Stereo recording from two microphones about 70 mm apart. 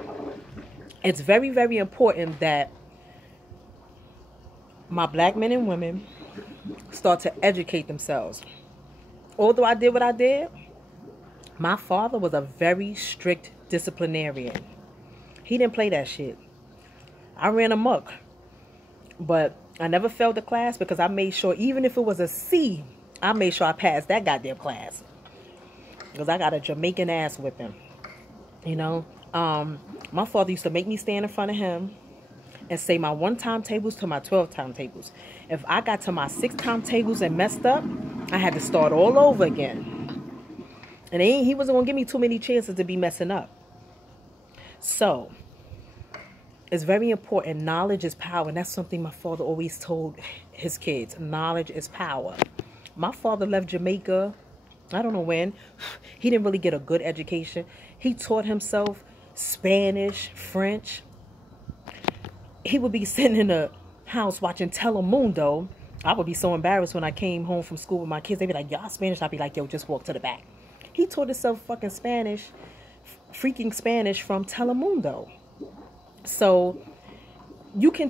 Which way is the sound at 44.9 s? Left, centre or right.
Centre.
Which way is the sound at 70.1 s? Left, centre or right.
Right.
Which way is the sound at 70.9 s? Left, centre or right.
Right.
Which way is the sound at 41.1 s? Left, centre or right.
Right.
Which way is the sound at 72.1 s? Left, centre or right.
Right.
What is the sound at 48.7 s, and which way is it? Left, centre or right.
Speech, right.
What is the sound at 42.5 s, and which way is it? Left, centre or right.
Speech, right.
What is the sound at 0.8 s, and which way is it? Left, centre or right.
Speech, right.